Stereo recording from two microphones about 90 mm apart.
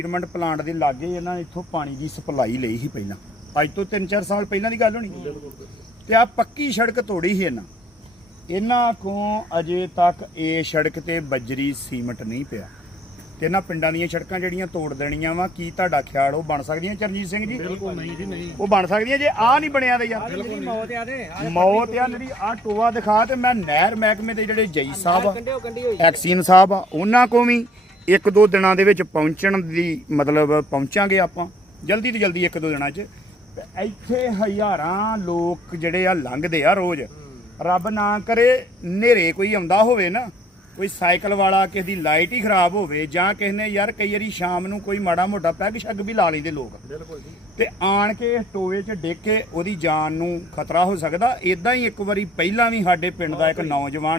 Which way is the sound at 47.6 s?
55° left (ahead or behind).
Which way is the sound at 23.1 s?
35° left (ahead or behind).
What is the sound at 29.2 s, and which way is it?
Speech, 10° right (ahead or behind).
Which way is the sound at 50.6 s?
55° left (ahead or behind).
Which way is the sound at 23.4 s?
55° left (ahead or behind).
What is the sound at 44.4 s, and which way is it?
A man's voice, 50° left (ahead or behind).